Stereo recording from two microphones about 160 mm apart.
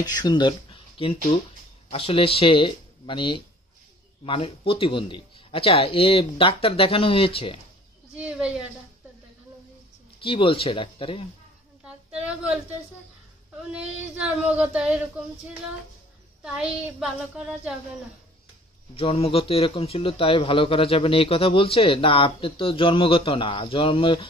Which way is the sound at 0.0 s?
25° left (ahead or behind).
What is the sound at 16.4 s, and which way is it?
A woman's voice, 5° right (ahead or behind).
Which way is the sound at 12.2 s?
5° right (ahead or behind).